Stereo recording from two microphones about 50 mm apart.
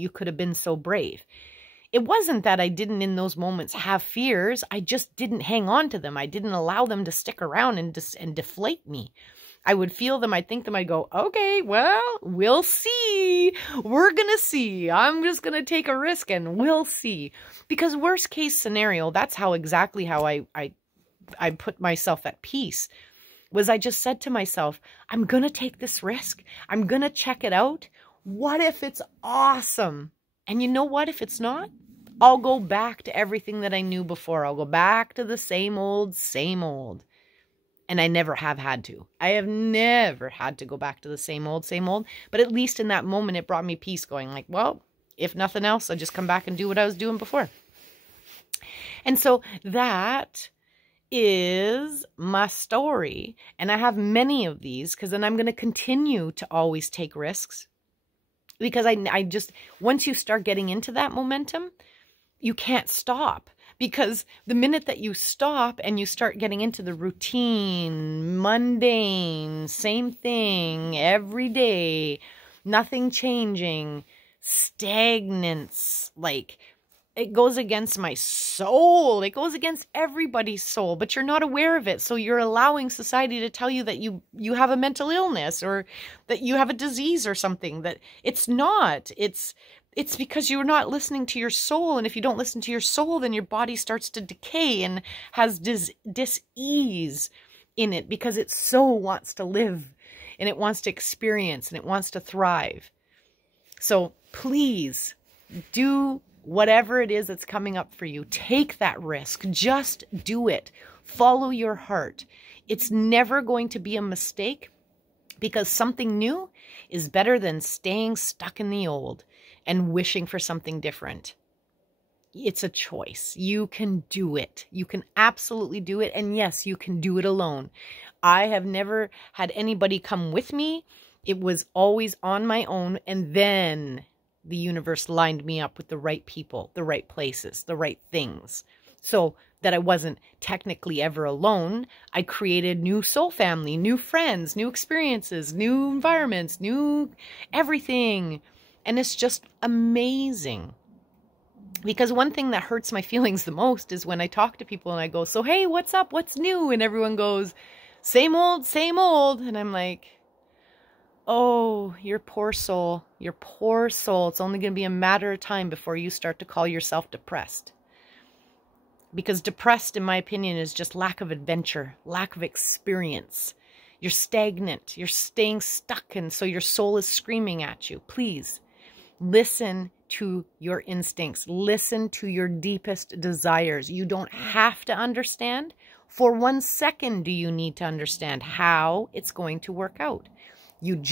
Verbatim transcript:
you could have been so brave. It wasn't that I didn't in those moments have fears. I just didn't hang on to them. I didn't allow them to stick around and, dis and deflate me. I would feel them, I'd think them, I'd go, okay, well, we'll see. We're going to see. I'm just going to take a risk and we'll see. Because worst case scenario, that's how exactly how I, I, I put myself at peace, was I just said to myself, I'm going to take this risk. I'm going to check it out. What if it's awesome? And you know what, if it's not? I'll go back to everything that I knew before. I'll go back to the same old, same old. And I never have had to. I have never had to go back to the same old, same old. But at least in that moment, it brought me peace, going like, well, if nothing else, I'll just come back and do what I was doing before. And so that is my story. And I have many of these, because then I'm going to continue to always take risks. Because I, I just, once you start getting into that momentum, you can't stop. Because the minute that you stop and you start getting into the routine, mundane, same thing, every day, nothing changing, stagnance, like it goes against my soul. It goes against everybody's soul, but you're not aware of it. So you're allowing society to tell you that you, you have a mental illness or that you have a disease or something, that it's not. It's... It's because you're not listening to your soul. And if you don't listen to your soul, then your body starts to decay and has dis dis-ease in it, because it so wants to live and it wants to experience and it wants to thrive. So please do whatever it is that's coming up for you. Take that risk. Just do it. Follow your heart. It's never going to be a mistake, because something new is better than staying stuck in the old and wishing for something different. It's a choice. You can do it. You can absolutely do it. And yes, you can do it alone. I have never had anybody come with me. It was always on my own. And then the universe lined me up with the right people, the right places, the right things. So that I wasn't technically ever alone. I created new soul family, new friends, new experiences, new environments, new everything. And it's just amazing. Because one thing that hurts my feelings the most is when I talk to people and I go, so, hey, what's up? What's new? And everyone goes, same old, same old. And I'm like, oh, your poor soul, your poor soul. It's only going to be a matter of time before you start to call yourself depressed. Because depressed, in my opinion, is just lack of adventure, lack of experience. You're stagnant. You're staying stuck. And so your soul is screaming at you. Please listen to your instincts. Listen to your deepest desires. You don't have to understand. For one second do you need to understand how it's going to work out. You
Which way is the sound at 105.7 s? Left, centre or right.
Left.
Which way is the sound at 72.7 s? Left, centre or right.
Left.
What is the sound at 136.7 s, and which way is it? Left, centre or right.
Speech, left.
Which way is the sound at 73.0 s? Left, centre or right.
Left.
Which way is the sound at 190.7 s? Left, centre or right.
Left.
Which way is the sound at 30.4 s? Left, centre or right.
Centre.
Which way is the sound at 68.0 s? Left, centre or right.
Left.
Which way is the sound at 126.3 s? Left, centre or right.
Left.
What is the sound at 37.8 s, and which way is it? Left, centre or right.
Speech, centre.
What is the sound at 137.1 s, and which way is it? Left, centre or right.
Speech, centre.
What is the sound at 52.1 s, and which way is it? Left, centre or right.
A woman's voice, left.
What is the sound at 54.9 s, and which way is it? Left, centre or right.
A woman's voice, left.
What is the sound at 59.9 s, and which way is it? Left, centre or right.
A woman's voice, left.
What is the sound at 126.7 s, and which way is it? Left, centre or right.
Speech, left.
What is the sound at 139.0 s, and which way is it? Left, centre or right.
Speech, left.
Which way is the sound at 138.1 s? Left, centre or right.
Left.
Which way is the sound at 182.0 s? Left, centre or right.
Left.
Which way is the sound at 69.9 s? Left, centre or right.
Left.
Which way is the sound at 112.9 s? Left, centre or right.
Centre.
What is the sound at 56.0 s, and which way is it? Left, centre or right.
Speech, left.